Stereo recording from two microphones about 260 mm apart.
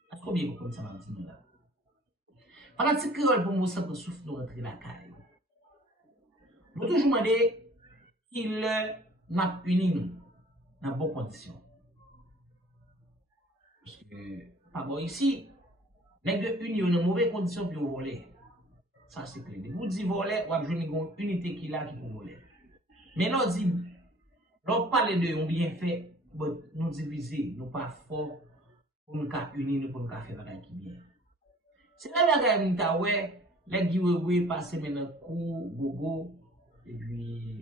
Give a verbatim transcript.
啊，错别不成了子女了。把那这个pour moi ça peut souffler rentrer la caille. Nous toujours demander qu'il n'a puni nous dans bonnes conditions. Parce que pas bon ici, nèg de union dans mauvaises conditions pour voler. Ça c'est clair. Vous dites voler, ou avez une unité qui là qui pour voler. Mais nous dit l'on parle de on bien fait, nous diviser, nous pas fort pour nous ca unir nous pour nous ca faire bagay qui bien. C'est la bagay nous ta ouais, les qui ouais passer maintenant coup gogo et puis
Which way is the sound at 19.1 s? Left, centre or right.
Centre.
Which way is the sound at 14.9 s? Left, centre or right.
Centre.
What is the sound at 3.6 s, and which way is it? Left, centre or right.
Speech, centre.